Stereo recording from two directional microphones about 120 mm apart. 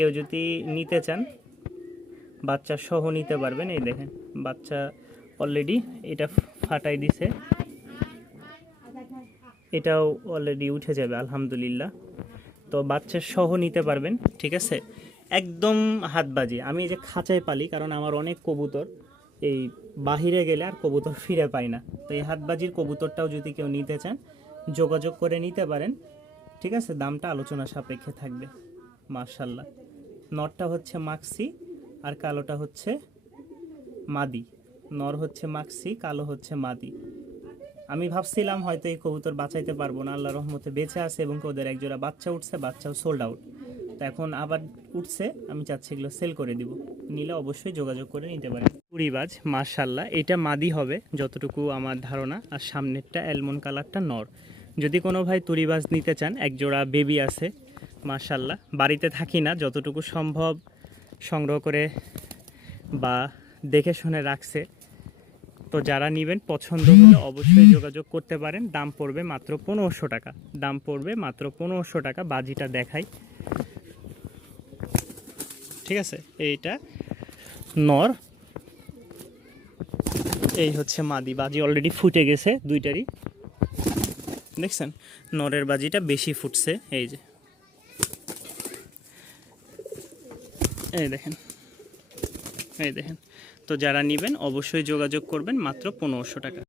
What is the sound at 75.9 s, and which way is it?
Speech, centre (ahead or behind).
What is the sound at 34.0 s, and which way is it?
Speech, 25° right (ahead or behind).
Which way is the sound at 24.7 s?
50° right (ahead or behind).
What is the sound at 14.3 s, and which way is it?
Speech, 5° left (ahead or behind).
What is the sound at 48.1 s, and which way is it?
Speech, 55° right (ahead or behind).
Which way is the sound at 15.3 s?
5° right (ahead or behind).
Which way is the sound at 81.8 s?
65° right (ahead or behind).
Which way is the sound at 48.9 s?
20° right (ahead or behind).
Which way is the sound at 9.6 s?
20° right (ahead or behind).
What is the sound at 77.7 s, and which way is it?
Speech, 45° right (ahead or behind).